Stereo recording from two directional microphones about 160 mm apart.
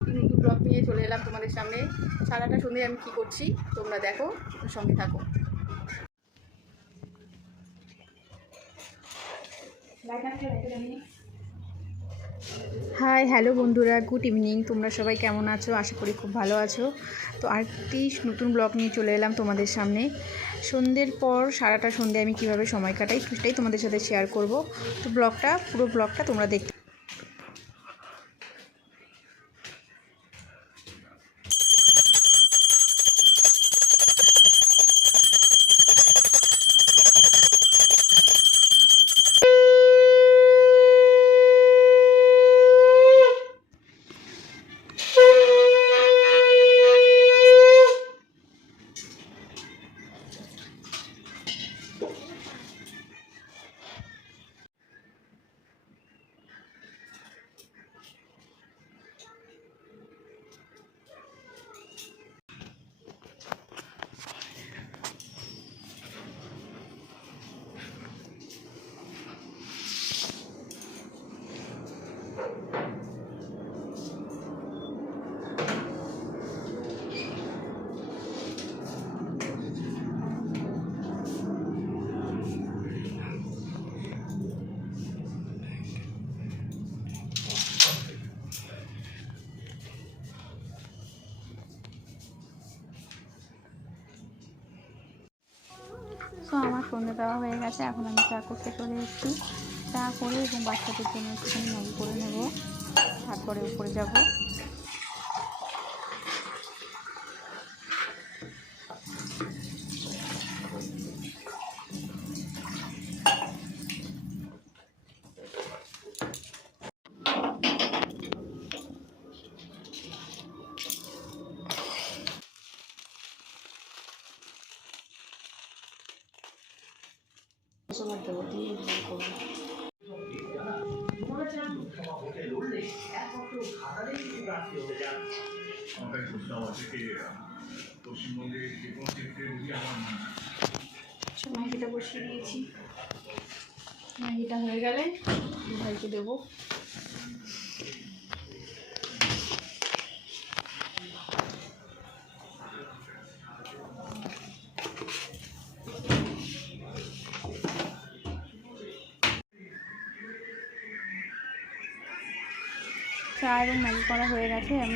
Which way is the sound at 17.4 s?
20° left (ahead or behind).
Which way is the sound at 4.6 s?
15° right (ahead or behind).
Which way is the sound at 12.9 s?
25° left (ahead or behind).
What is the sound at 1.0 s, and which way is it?
Speech, 10° right (ahead or behind).